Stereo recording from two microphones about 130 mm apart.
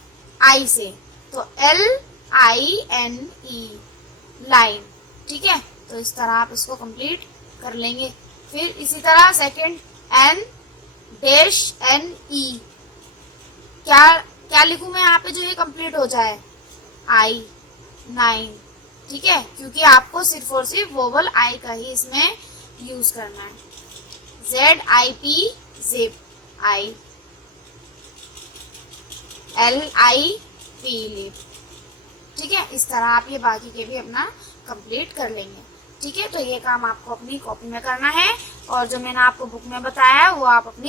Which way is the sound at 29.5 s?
30° left (ahead or behind).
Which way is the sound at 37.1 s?
15° left (ahead or behind).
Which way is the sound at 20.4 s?
30° left (ahead or behind).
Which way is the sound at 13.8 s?
30° left (ahead or behind).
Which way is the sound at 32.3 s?
30° left (ahead or behind).